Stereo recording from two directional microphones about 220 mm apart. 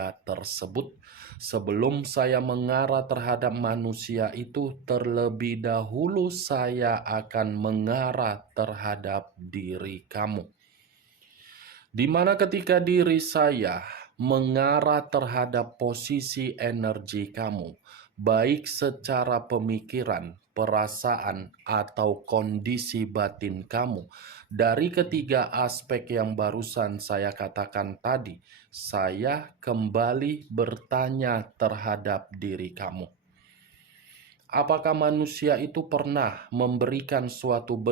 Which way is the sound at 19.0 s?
45° right (ahead or behind).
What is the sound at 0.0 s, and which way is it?
Speech, 45° right (ahead or behind).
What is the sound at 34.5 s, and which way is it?
Speech, 45° right (ahead or behind).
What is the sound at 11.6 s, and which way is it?
Speech, 45° right (ahead or behind).